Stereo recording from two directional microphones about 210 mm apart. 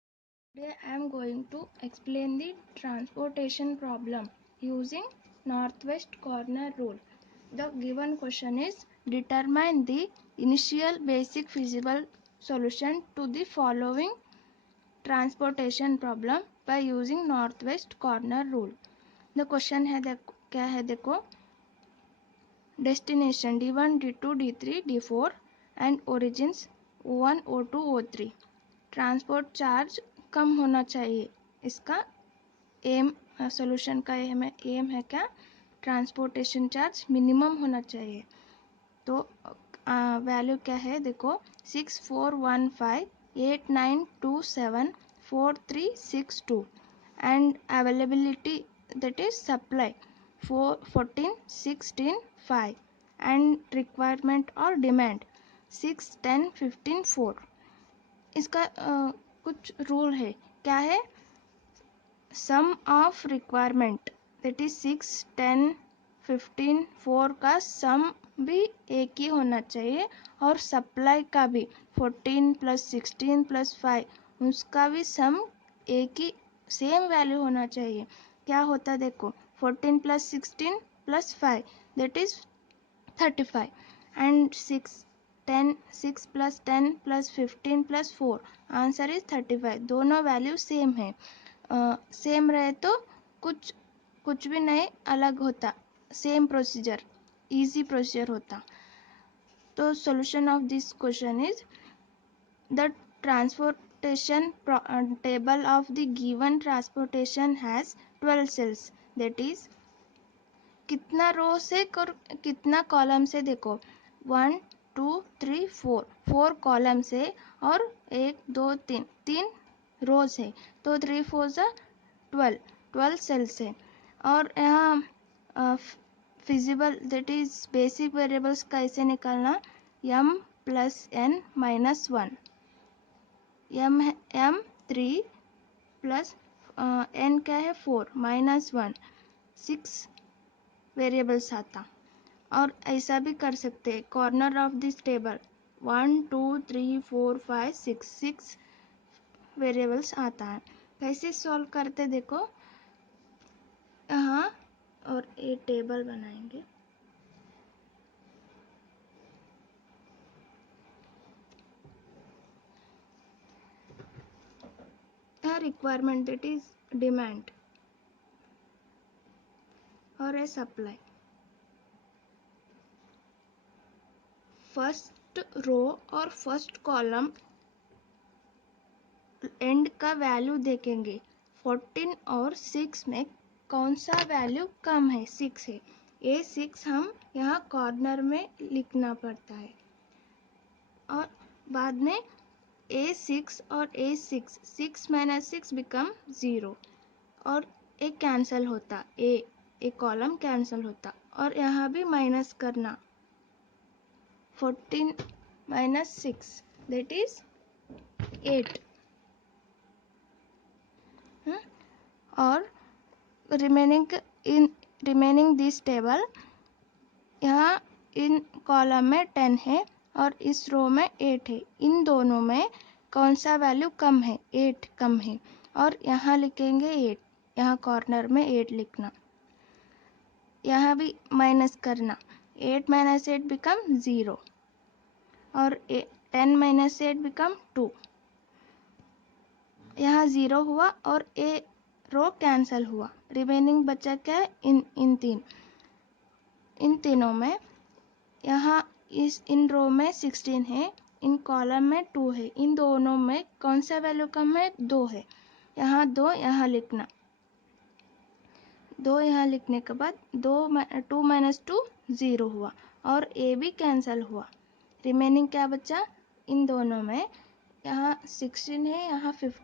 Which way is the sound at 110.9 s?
50° left (ahead or behind).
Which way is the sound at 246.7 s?
45° left (ahead or behind).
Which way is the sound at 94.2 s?
50° left (ahead or behind).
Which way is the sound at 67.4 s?
50° left (ahead or behind).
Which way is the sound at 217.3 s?
45° left (ahead or behind).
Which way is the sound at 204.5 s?
45° left (ahead or behind).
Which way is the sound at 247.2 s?
50° left (ahead or behind).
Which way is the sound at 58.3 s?
45° left (ahead or behind).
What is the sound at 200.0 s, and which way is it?
A woman's voice, 55° left (ahead or behind).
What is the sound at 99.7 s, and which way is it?
A woman's voice, 50° left (ahead or behind).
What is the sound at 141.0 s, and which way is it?
A woman's voice, 50° left (ahead or behind).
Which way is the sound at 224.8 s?
45° left (ahead or behind).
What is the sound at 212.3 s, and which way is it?
A woman's voice, 50° left (ahead or behind).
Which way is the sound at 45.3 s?
55° left (ahead or behind).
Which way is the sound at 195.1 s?
45° left (ahead or behind).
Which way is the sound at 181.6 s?
50° left (ahead or behind).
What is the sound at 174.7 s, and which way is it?
A woman's voice, 50° left (ahead or behind).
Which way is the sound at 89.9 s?
50° left (ahead or behind).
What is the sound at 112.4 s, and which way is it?
A woman's voice, 50° left (ahead or behind).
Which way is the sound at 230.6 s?
50° left (ahead or behind).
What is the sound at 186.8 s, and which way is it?
A woman's voice, 60° left (ahead or behind).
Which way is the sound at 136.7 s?
55° left (ahead or behind).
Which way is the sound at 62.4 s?
50° left (ahead or behind).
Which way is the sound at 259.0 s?
45° left (ahead or behind).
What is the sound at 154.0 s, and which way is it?
A woman's voice, 55° left (ahead or behind).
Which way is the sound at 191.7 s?
55° left (ahead or behind).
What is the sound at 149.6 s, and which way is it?
A woman's voice, 45° left (ahead or behind).